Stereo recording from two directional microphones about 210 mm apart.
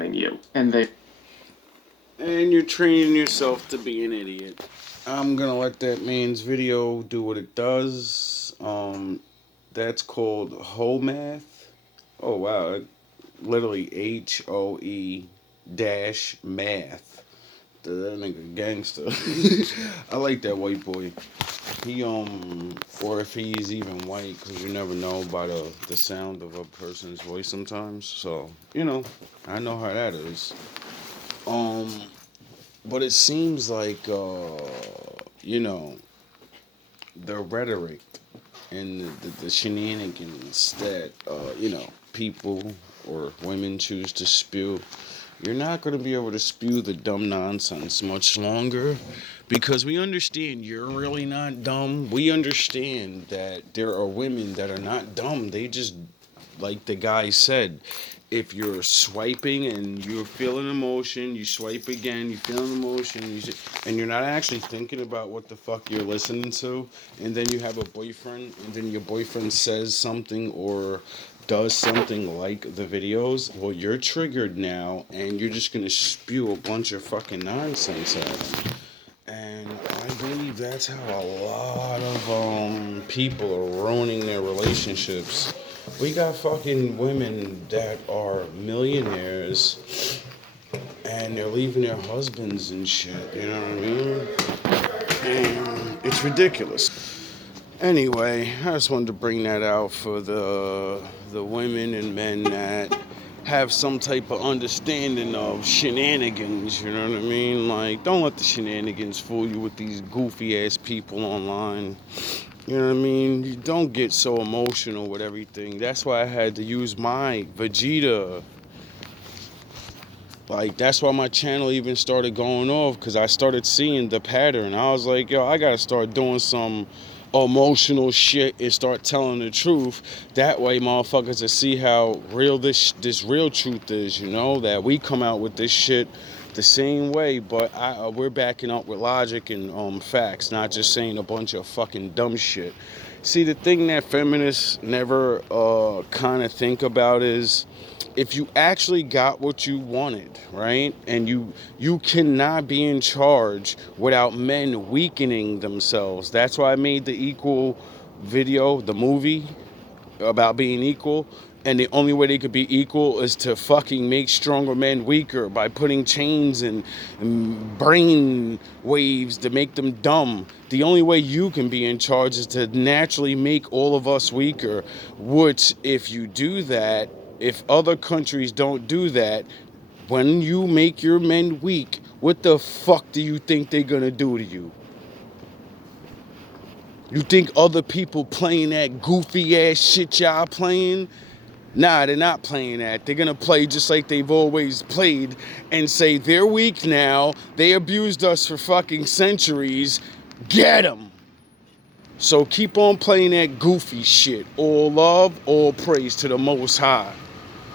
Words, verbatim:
you, and they... And you're training yourself to be an idiot. I'm gonna let that man's video do what it does. Um, that's called Hoemath. Oh, wow. Literally H O E dash math. That nigga gangster. I like that white boy. He, um, or if he's even white, because you never know by the, the sound of a person's voice sometimes. So, you know, I know how that is. Um, but it seems like, uh, you know, the rhetoric and the, the, the shenanigans that, uh, you know, people or women choose to spew, you're not going to be able to spew the dumb nonsense much longer, because we understand you're really not dumb. We understand that there are women that are not dumb. They just, like the guy said, if you're swiping and you're feeling emotion, you swipe again, you feel an emotion, you just, and you're not actually thinking about what the fuck you're listening to, and then you have a boyfriend, and then your boyfriend says something or does something like the videos, well, you're triggered now, and you're just going to spew a bunch of fucking nonsense at them. And I believe that's how a lot of um people are ruining their relationships. We got fucking women that are millionaires, and they're leaving their husbands and shit, you know what I mean? And it's ridiculous. Anyway, I just wanted to bring that out for the the women and men that have some type of understanding of shenanigans, you know what I mean? Like, don't let the shenanigans fool you with these goofy-ass people online. You know what I mean? You don't get so emotional with everything. That's why I had to use my Vegeta. Like, that's why my channel even started going off, because I started seeing the pattern. I was like, yo, I gotta start doing some emotional shit and start telling the truth. That way motherfuckers will see how real this this real truth is, you know, that we come out with this shit the same way, but I, uh, we're backing up with logic and um facts, not just saying a bunch of fucking dumb shit. See, the thing that feminists never uh kind of think about is, if you actually got what you wanted, right, and you you cannot be in charge without men weakening themselves. That's why I made the equal video, the movie, about being equal. And the only way they could be equal is to fucking make stronger men weaker by putting chains and, and brain waves to make them dumb. The only way you can be in charge is to naturally make all of us weaker, which, if you do that, if other countries don't do that, when you make your men weak, what the fuck do you think they're gonna do to you? You think other people playing that goofy ass shit y'all playing? Nah, they're not playing that. They're gonna play just like they've always played and say they're weak now. They abused us for fucking centuries. Get them. So keep on playing that goofy shit. All love, all praise to the Most High.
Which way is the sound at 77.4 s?
35° left (ahead or behind).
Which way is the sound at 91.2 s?
25° left (ahead or behind).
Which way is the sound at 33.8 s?
25° left (ahead or behind).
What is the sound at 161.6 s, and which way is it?
A man's voice, 15° left (ahead or behind).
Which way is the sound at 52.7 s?
25° left (ahead or behind).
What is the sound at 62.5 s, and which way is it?
Speech, 15° left (ahead or behind).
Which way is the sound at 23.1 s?
20° left (ahead or behind).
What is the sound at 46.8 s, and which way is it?
Speech, 15° left (ahead or behind).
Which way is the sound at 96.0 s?
Centre (ahead or behind).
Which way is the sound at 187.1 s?
15° left (ahead or behind).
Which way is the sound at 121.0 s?
35° left (ahead or behind).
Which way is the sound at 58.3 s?
15° left (ahead or behind).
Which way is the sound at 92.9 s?
20° left (ahead or behind).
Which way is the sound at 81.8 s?
25° left (ahead or behind).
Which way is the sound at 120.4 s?
30° left (ahead or behind).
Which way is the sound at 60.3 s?
Centre (ahead or behind).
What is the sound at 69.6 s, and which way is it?
Speech, 25° left (ahead or behind).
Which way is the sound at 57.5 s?
35° left (ahead or behind).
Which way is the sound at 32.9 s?
15° left (ahead or behind).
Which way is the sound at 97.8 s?
15° left (ahead or behind).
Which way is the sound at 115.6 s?
10° left (ahead or behind).